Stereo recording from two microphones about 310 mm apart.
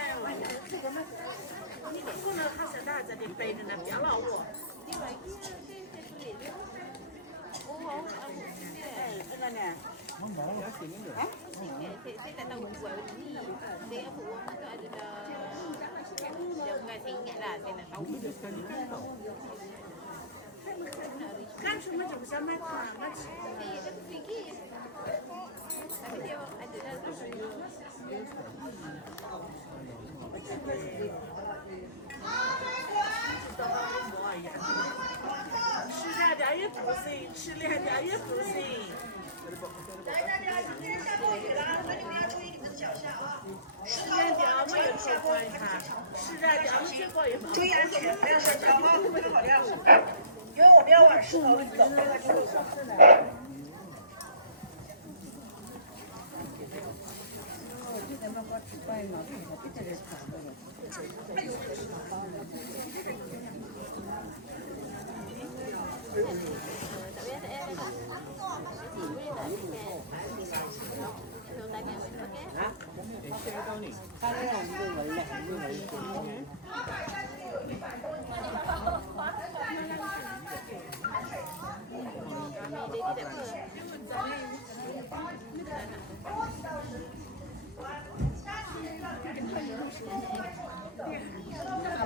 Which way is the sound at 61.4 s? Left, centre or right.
Right.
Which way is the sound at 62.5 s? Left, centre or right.
Left.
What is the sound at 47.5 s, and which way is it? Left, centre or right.
Speech, right.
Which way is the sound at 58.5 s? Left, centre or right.
Left.